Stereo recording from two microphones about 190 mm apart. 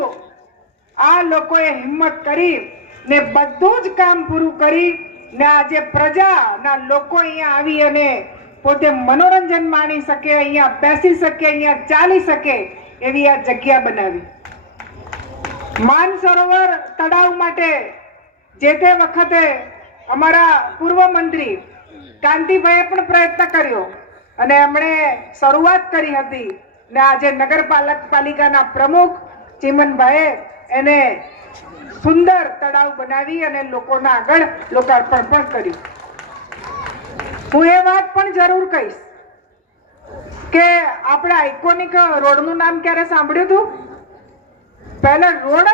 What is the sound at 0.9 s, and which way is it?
A man's voice, 40° left (ahead or behind).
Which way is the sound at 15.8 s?
45° left (ahead or behind).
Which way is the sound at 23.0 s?
50° left (ahead or behind).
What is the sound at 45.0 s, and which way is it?
A woman's voice, 50° left (ahead or behind).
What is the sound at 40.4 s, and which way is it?
A woman's voice, 50° left (ahead or behind).